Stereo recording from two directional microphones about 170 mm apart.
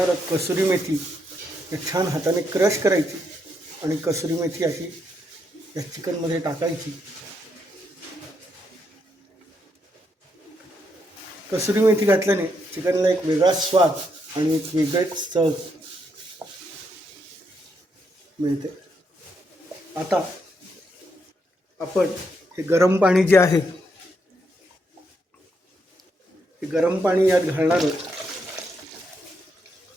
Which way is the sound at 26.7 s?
5° right (ahead or behind).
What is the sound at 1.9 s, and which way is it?
Speech, 20° right (ahead or behind).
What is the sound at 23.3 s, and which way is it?
A man's voice, 15° left (ahead or behind).